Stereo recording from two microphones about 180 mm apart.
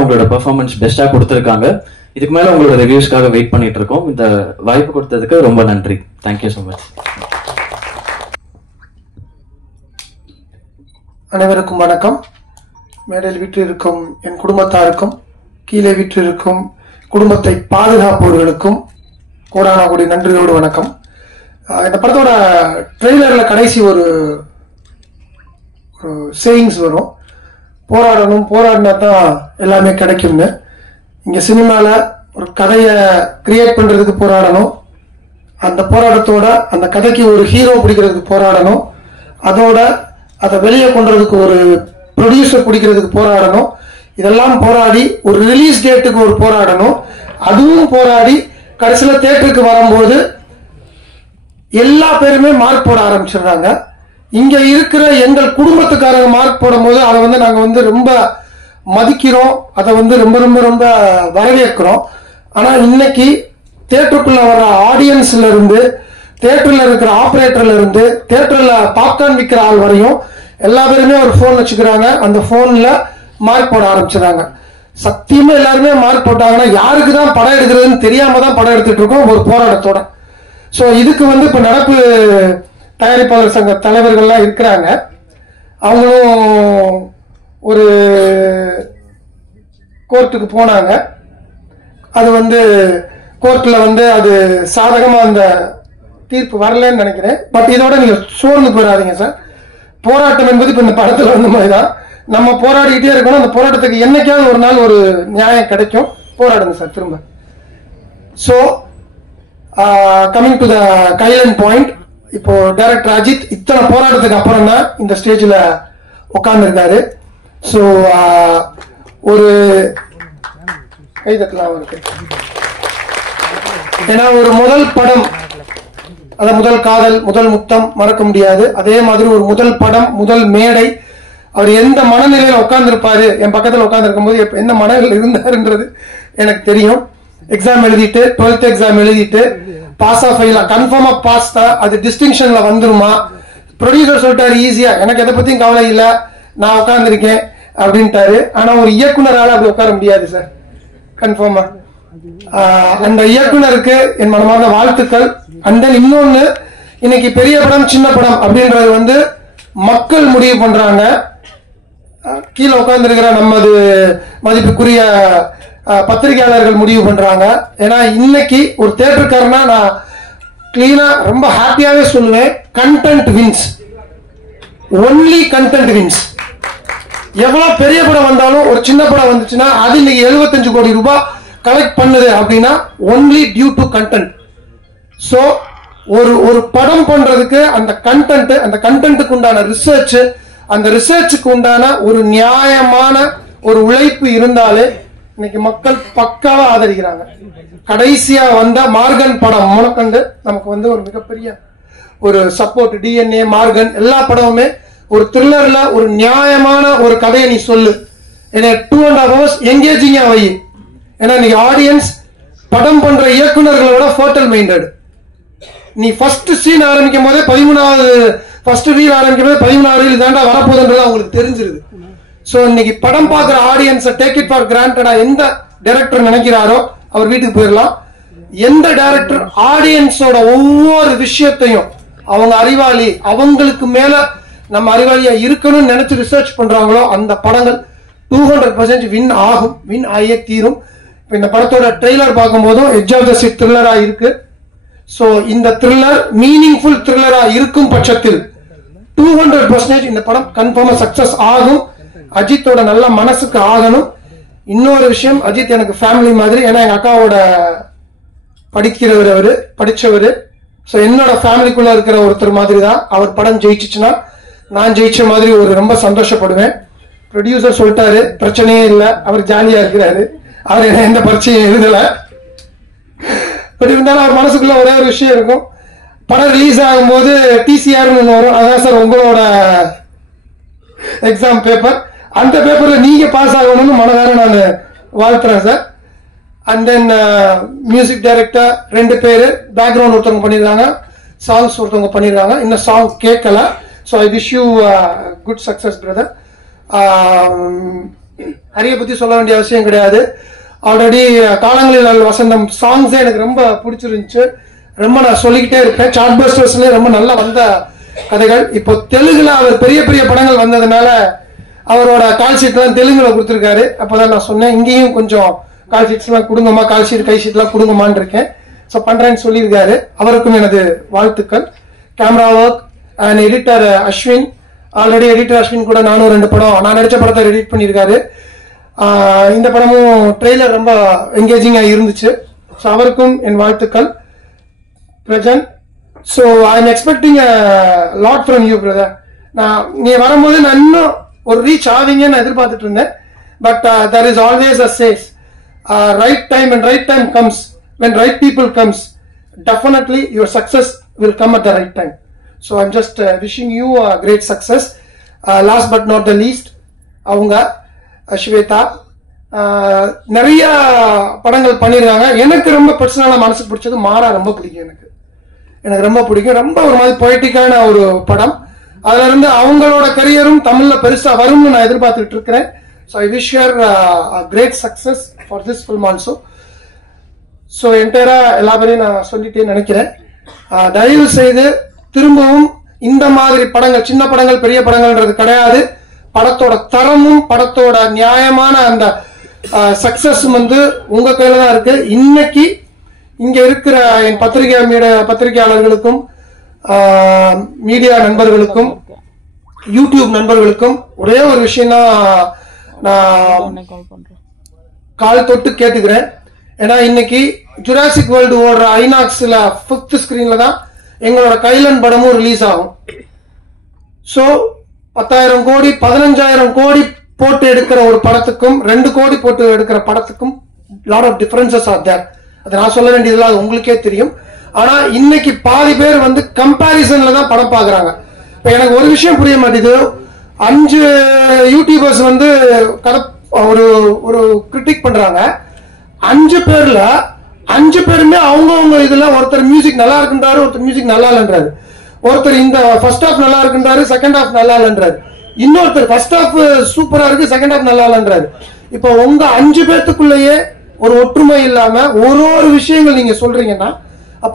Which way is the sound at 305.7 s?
35° right (ahead or behind).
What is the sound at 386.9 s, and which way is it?
Speech, 35° right (ahead or behind).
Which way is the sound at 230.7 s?
35° right (ahead or behind).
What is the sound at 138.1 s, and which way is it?
A man's voice, 35° right (ahead or behind).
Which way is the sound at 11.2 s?
30° right (ahead or behind).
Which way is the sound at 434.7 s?
35° right (ahead or behind).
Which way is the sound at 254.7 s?
35° right (ahead or behind).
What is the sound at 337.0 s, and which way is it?
Speech, 30° right (ahead or behind).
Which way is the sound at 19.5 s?
30° right (ahead or behind).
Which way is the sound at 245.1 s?
35° right (ahead or behind).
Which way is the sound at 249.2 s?
30° right (ahead or behind).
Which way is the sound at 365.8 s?
35° right (ahead or behind).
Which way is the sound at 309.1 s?
35° right (ahead or behind).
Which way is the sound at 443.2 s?
35° right (ahead or behind).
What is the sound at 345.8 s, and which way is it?
Speech, 35° right (ahead or behind).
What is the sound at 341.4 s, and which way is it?
Speech, 30° right (ahead or behind).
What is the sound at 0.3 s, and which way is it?
A man's voice, 35° right (ahead or behind).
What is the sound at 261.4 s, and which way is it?
A man's voice, 35° right (ahead or behind).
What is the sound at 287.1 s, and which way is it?
A man's voice, 30° right (ahead or behind).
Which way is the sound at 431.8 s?
35° right (ahead or behind).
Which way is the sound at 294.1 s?
35° right (ahead or behind).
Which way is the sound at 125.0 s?
30° right (ahead or behind).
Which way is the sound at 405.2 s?
35° right (ahead or behind).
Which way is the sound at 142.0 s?
30° right (ahead or behind).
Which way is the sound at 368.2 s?
35° right (ahead or behind).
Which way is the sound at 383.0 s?
30° right (ahead or behind).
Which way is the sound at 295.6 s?
30° right (ahead or behind).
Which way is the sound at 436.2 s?
35° right (ahead or behind).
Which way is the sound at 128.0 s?
30° right (ahead or behind).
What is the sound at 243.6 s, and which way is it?
A man's voice, 30° right (ahead or behind).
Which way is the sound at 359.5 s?
30° right (ahead or behind).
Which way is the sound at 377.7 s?
30° right (ahead or behind).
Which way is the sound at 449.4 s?
35° right (ahead or behind).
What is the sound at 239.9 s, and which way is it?
A man's voice, 35° right (ahead or behind).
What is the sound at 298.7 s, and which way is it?
Speech, 35° right (ahead or behind).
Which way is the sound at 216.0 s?
35° right (ahead or behind).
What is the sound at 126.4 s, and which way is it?
A man's voice, 35° right (ahead or behind).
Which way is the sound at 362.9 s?
35° right (ahead or behind).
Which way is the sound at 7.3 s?
70° left (ahead or behind).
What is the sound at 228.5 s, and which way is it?
Speech, 35° right (ahead or behind).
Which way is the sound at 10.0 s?
15° left (ahead or behind).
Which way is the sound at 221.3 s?
30° right (ahead or behind).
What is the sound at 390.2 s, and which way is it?
Speech, 30° right (ahead or behind).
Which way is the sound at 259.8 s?
35° right (ahead or behind).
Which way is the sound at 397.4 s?
35° right (ahead or behind).